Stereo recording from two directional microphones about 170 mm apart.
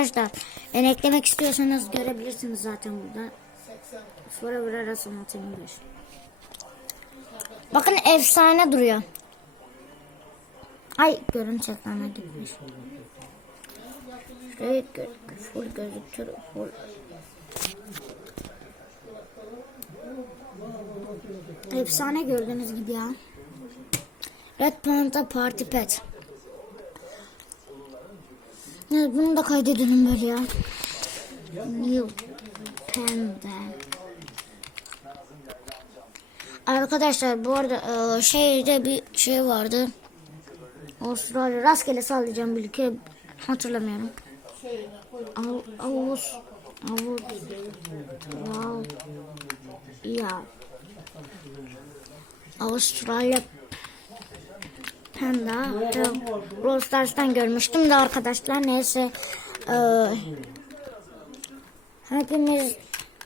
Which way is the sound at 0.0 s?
55° left (ahead or behind).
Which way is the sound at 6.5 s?
20° left (ahead or behind).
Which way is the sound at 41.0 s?
20° right (ahead or behind).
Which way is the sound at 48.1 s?
15° left (ahead or behind).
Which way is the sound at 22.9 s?
25° left (ahead or behind).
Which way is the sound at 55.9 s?
20° left (ahead or behind).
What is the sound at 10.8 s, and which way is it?
A woman's voice, 15° left (ahead or behind).